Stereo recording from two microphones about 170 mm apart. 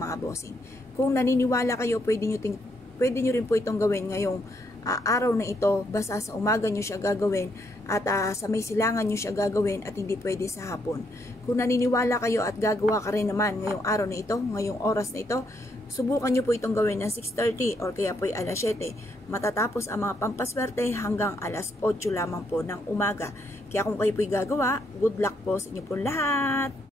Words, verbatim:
mga bossing. Kung naniniwala kayo, pwede nyo, ting, pwede nyo rin po itong gawin ngayong uh, araw na ito. Basta sa umaga nyo siya gagawin at uh, sa may silangan nyo siya gagawin at hindi pwede sa hapon. Kung naniniwala kayo at gagawa ka rin naman ngayong araw na ito, ngayong oras na ito, subukan nyo po itong gawin ng six thirty or kaya po alas siyete. Matatapos ang mga pampaswerte hanggang alas otso lamang po ng umaga. Kaya kung kayo po'y gagawa, good luck po sa inyo po lahat!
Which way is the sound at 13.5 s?
20° left (ahead or behind).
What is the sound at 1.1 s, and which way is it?
A woman's voice, 15° left (ahead or behind).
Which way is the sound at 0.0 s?
15° left (ahead or behind).